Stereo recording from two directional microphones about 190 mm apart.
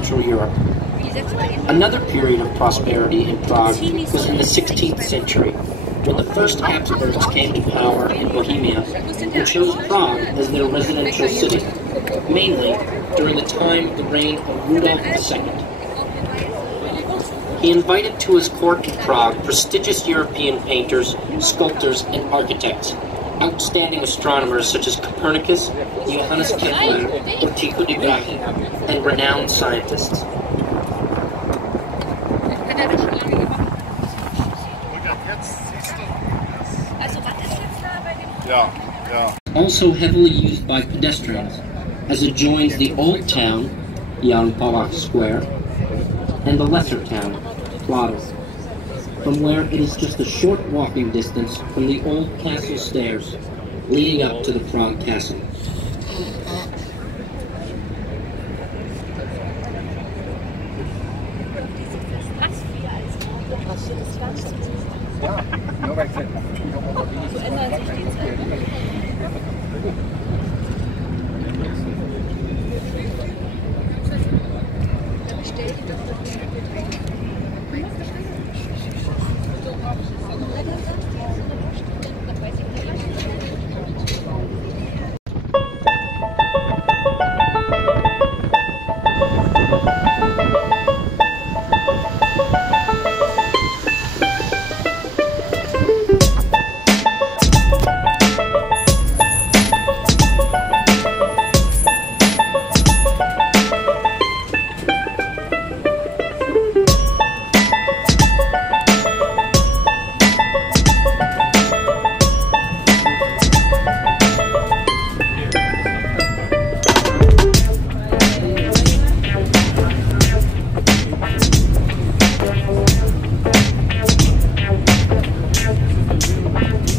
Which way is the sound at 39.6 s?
55° left (ahead or behind).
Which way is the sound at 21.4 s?
15° right (ahead or behind).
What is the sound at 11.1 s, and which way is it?
Speech, 60° right (ahead or behind).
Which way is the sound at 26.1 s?
50° right (ahead or behind).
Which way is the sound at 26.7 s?
30° right (ahead or behind).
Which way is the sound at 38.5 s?
45° right (ahead or behind).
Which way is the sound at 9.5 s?
15° right (ahead or behind).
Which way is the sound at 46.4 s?
15° left (ahead or behind).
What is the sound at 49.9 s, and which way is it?
Speech, 40° left (ahead or behind).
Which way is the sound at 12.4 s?
45° right (ahead or behind).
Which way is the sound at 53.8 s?
55° right (ahead or behind).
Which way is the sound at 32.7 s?
60° left (ahead or behind).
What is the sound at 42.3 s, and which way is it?
Speech, 55° left (ahead or behind).